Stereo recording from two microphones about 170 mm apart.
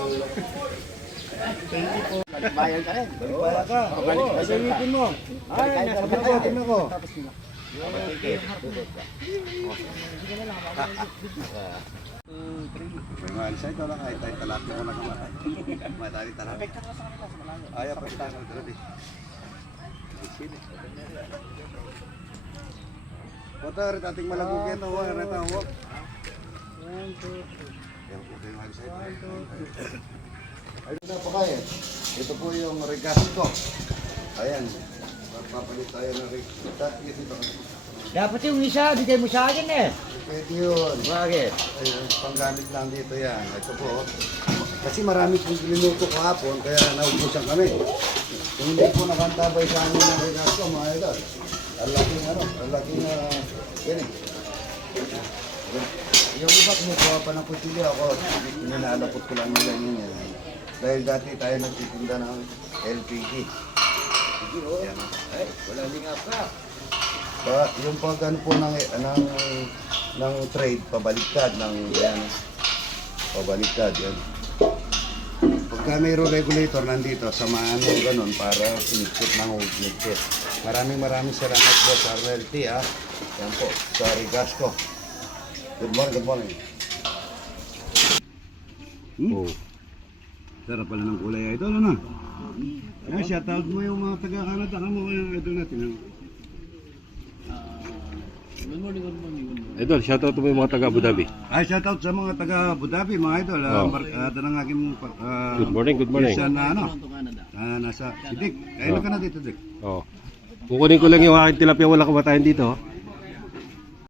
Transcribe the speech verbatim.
Thank you po. Bayan ka rin. Bayan ka. Pagalitin mo. Ay, nakabatin ako. Pagmahal siya ito lang kahit tayo talapin ko na kamatay. Matali talapin. Ayaw pa kita ng grabe. Kota rin ating malagugyan na huwag rin ang huwag. Ayun na po kayo. Ito po yung regasto. Ayan. Papalit tayo ng regasto. Dapat yung isa, bigay mo sa akin eh. Pwede yun. Bakit? Ayun, panggamit lang dito yan. Ito po. Kasi marami pong linuto kahapon, kaya naubusan kami. Kung hindi po nakantabay sa amin ng regasto, mga idol. Ang laking ano, ang laking uh, yan eh. Yung iba kumukuha pa ng kutilyo ako, nilalapot ko lang nila yun yan. Dahil dati tayo nagtitinda ng L P G. Sige o. Ay, wala lingap ka. Pa, yung pag ano po ng, ng, ng trade, pabaliktad ng yan. Pabaliktad yan. Pagka mayroong regulator nandito, samaan mo ganun para sinigpit ng hugligpit. Maraming maraming salamat po sa R L T ha. Yan po, sa Regasco. Good morning, good morning. Hmm? Oh. Sarap pala ng kulay ito, ano? Ay, shoutout mo yung mga taga-Canada. Kamo yung idol natin. Ano? Good morning, good morning, good morning. Idol, shoutout mo yung mga taga-Abu Dhabi. Ay, shoutout sa mga taga-Abu Dhabi, mga idol. Oh. Uh, Ito ng aking... Uh, good morning, good morning. Isa na ano? Uh, nasa... Si Dick. Kailan oh. ka na dito, Dick? Oo. Oh. Kukunin ko lang yung aking tilapia, wala kamatayan dito.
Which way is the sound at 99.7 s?
15° right (ahead or behind).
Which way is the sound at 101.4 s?
25° right (ahead or behind).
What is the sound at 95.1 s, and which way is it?
A man's voice, 10° right (ahead or behind).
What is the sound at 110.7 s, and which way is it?
A man's voice, 20° right (ahead or behind).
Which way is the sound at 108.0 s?
10° right (ahead or behind).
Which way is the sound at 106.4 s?
20° right (ahead or behind).